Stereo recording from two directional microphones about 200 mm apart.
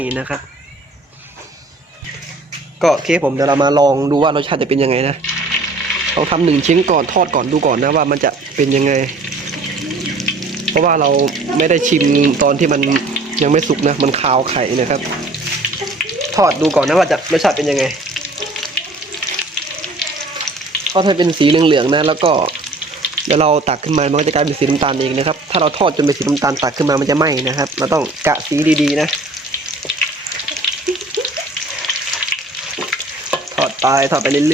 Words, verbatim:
นี่นะครับก็โอเคผมเดี๋ยวเรามาลองดูว่ารสชาติจะเป็นยังไงนะลองทำหนึ่งชิ้นก่อนทอดก่อนดูก่อนนะว่ามันจะเป็นยังไงเพราะว่าเราไม่ได้ชิมตอนที่มันยังไม่สุกนะมันคาวไข่นะครับทอดดูก่อนนะว่าจะรสชาติเป็นยังไงทอดให้เป็นสีเหลืองๆนะแล้วก็เดี๋ยวเราตักขึ้นมามันก็จะกลายเป็นสีน้ำตาลเองนะครับถ้าเราทอดจนเป็นสีน้ำตาลตักขึ้นมามันจะไหม้นะครับเราต้องกะสีดีๆนะทอดไปทอดไปเรื่อยๆ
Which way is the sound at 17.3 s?
Centre (ahead or behind).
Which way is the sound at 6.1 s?
30° right (ahead or behind).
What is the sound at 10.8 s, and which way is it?
Speech, 40° right (ahead or behind).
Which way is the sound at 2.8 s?
Centre (ahead or behind).